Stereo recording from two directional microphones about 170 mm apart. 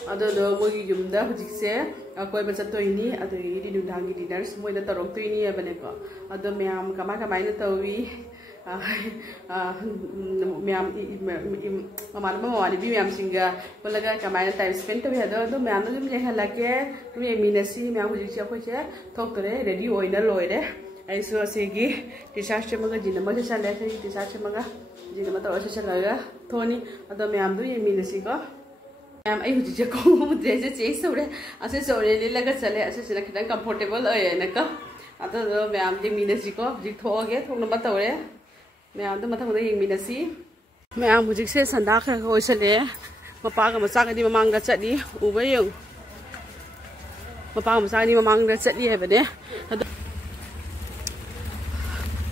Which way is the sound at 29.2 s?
5° right (ahead or behind).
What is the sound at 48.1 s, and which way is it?
A woman's voice, 15° right (ahead or behind).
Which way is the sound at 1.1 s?
20° right (ahead or behind).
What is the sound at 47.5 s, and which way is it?
A man's voice, 5° right (ahead or behind).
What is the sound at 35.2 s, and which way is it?
A woman's voice, centre (ahead or behind).